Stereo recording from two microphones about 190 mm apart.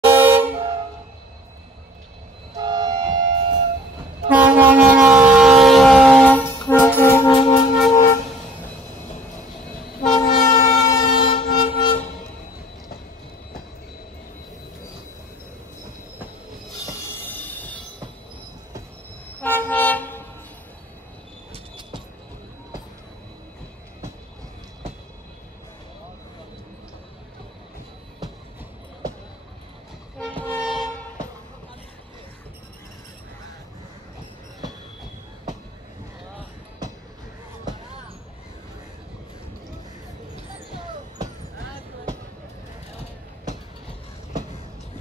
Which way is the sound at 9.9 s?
45° left (ahead or behind).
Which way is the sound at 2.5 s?
20° right (ahead or behind).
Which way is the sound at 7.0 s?
10° left (ahead or behind).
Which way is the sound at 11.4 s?
50° left (ahead or behind).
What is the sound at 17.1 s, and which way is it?
Train, 10° left (ahead or behind).